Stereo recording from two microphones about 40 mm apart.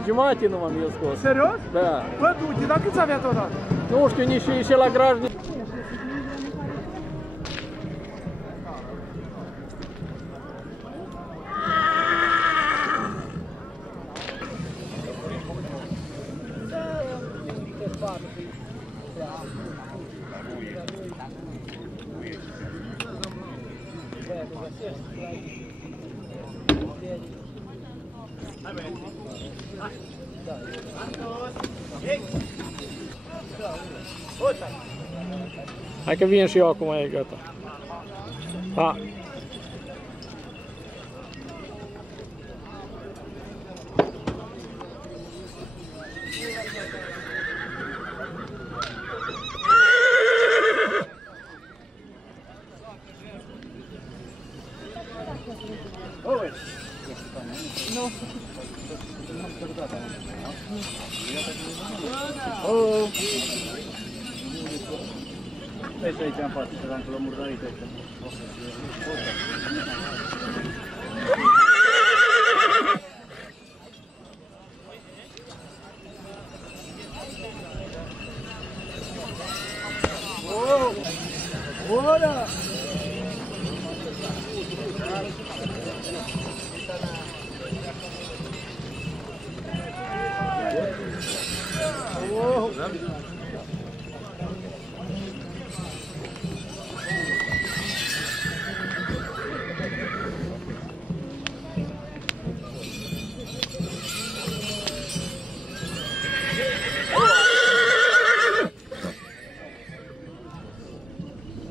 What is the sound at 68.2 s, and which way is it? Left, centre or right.
Speech, centre.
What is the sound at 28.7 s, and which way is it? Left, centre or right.
Speech, left.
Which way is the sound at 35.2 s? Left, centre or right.
Centre.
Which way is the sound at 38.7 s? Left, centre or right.
Right.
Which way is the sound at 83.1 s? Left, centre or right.
Left.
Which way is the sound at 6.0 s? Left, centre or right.
Centre.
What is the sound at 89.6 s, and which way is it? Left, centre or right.
Run, centre.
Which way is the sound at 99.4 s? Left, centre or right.
Left.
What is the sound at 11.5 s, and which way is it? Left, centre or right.
Neigh, right.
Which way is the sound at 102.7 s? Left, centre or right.
Centre.